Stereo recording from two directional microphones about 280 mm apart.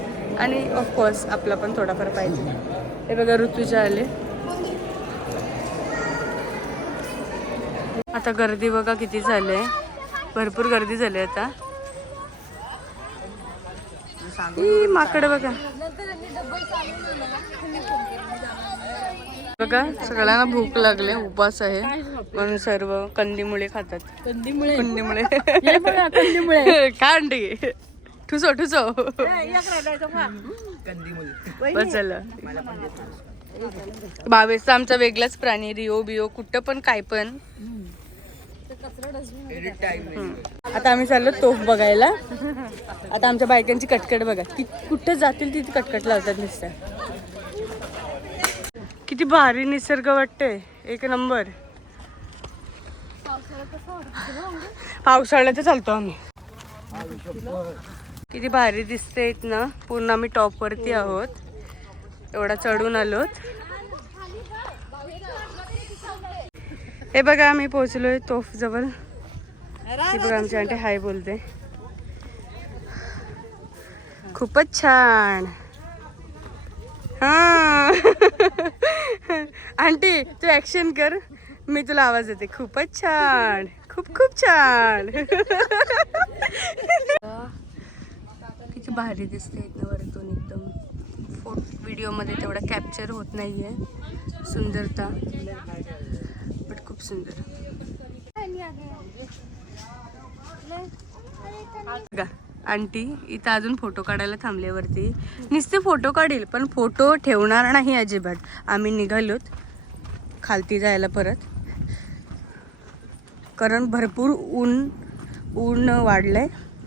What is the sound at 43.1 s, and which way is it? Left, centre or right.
Speech, left.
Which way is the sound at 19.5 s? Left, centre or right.
Centre.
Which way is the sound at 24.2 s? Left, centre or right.
Left.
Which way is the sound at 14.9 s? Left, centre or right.
Centre.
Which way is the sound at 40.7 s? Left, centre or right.
Centre.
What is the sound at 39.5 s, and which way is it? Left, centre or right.
Speech, right.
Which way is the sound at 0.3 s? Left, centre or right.
Centre.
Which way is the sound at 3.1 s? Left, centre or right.
Centre.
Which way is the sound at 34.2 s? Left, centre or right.
Centre.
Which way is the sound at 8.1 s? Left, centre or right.
Centre.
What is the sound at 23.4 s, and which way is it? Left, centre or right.
Speech, centre.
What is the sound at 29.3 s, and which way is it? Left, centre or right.
Speech, right.